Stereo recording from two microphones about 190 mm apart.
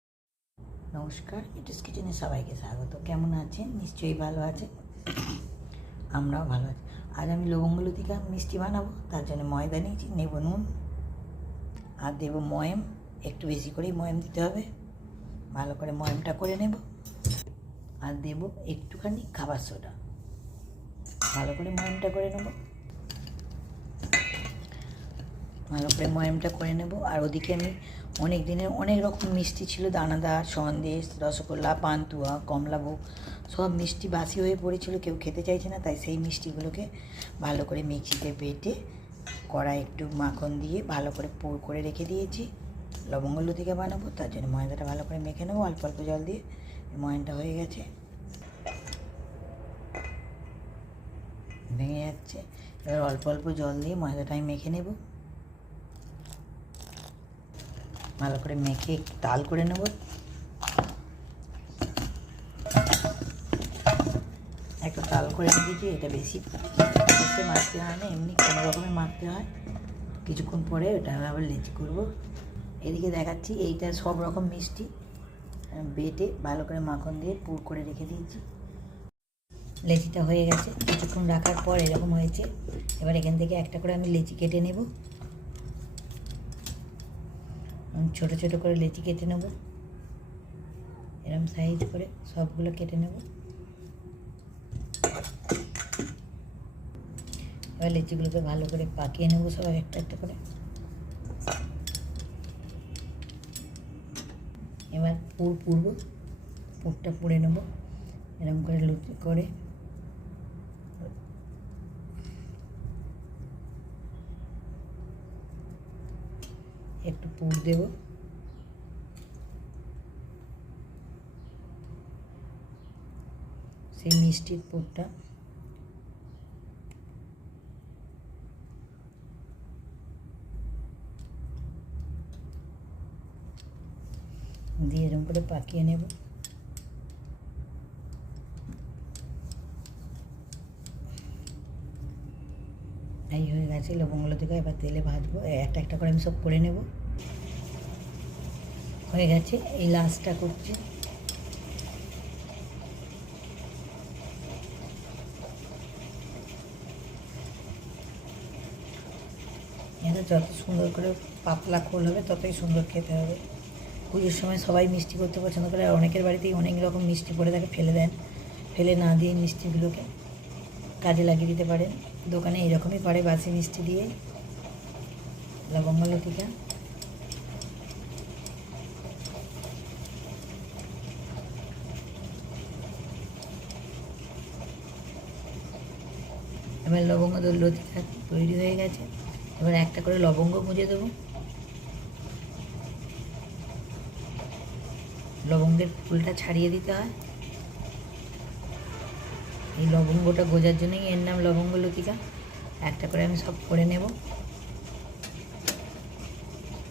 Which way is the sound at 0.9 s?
10° left (ahead or behind).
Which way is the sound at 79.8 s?
50° right (ahead or behind).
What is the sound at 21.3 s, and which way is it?
A man's voice, 10° left (ahead or behind).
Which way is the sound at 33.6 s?
Centre (ahead or behind).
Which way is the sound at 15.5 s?
10° left (ahead or behind).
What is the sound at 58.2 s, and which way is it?
Speech, 10° left (ahead or behind).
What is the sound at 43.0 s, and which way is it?
A woman's voice, 5° left (ahead or behind).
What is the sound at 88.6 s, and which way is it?
A woman's voice, 50° right (ahead or behind).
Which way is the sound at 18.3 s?
5° left (ahead or behind).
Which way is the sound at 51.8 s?
5° left (ahead or behind).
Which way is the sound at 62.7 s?
35° right (ahead or behind).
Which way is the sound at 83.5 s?
50° right (ahead or behind).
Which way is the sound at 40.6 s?
5° left (ahead or behind).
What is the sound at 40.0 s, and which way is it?
A woman's voice, 20° left (ahead or behind).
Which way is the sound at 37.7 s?
5° left (ahead or behind).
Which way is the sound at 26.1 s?
10° left (ahead or behind).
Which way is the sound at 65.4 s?
5° left (ahead or behind).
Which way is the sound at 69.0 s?
5° left (ahead or behind).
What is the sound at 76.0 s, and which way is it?
Speech, 5° left (ahead or behind).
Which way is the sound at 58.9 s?
Centre (ahead or behind).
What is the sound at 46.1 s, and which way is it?
Speech, 5° left (ahead or behind).